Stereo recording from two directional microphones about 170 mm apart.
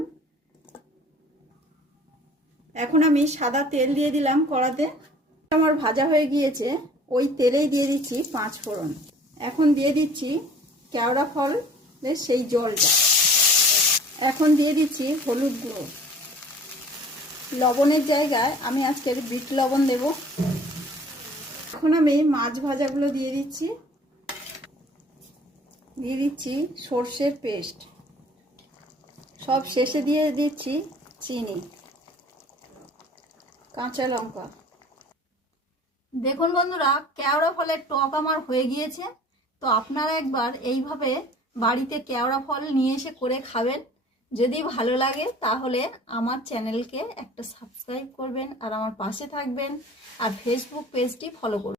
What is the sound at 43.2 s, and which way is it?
Speech, 35° left (ahead or behind).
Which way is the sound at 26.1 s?
25° right (ahead or behind).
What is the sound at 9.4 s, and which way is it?
A woman's voice, 30° right (ahead or behind).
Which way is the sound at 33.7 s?
25° right (ahead or behind).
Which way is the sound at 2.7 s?
45° right (ahead or behind).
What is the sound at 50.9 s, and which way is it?
Speech, 35° left (ahead or behind).